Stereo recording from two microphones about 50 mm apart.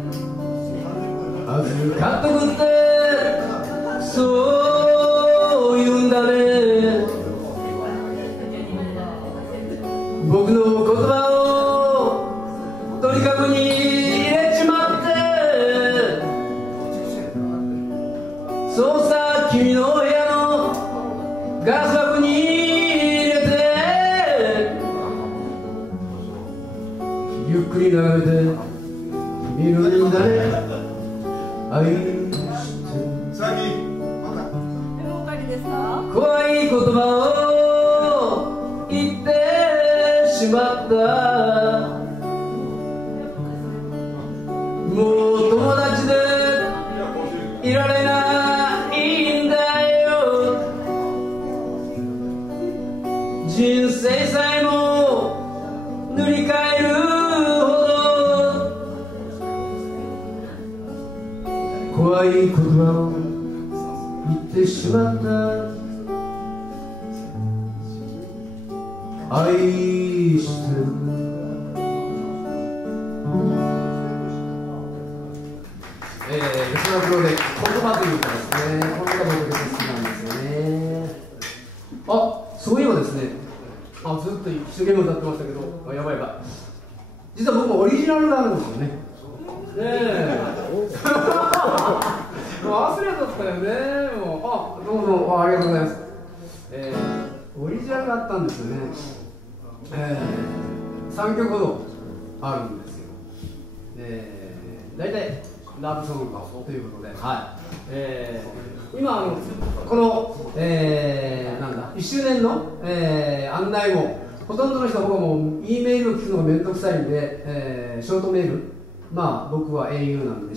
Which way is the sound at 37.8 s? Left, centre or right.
Centre.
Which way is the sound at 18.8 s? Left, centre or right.
Centre.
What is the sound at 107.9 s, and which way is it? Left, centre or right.
Speech, centre.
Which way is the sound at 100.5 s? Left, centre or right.
Centre.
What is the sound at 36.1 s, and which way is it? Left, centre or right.
Music, centre.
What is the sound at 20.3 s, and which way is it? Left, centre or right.
Music, centre.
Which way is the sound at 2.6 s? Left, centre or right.
Centre.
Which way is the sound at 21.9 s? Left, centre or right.
Centre.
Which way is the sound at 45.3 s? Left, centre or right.
Centre.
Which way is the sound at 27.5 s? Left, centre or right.
Centre.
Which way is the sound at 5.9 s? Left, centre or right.
Centre.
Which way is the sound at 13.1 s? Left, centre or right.
Centre.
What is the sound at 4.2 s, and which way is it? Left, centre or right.
Music, centre.